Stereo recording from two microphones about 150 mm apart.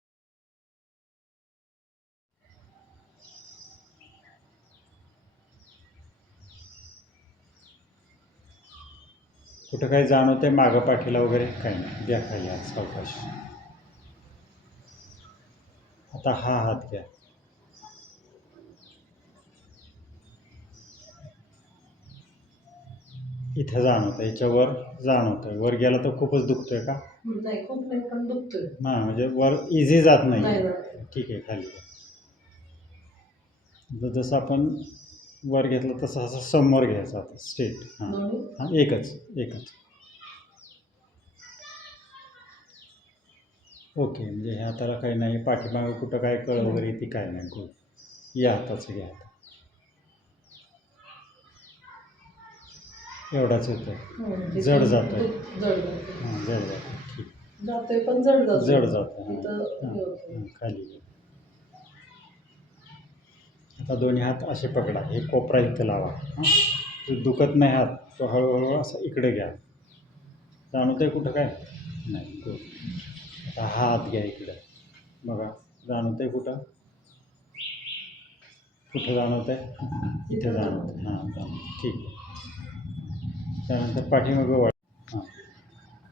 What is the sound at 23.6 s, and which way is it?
Speech, 65° left (ahead or behind).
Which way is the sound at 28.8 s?
70° left (ahead or behind).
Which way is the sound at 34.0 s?
65° left (ahead or behind).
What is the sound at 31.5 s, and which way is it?
Speech, 70° left (ahead or behind).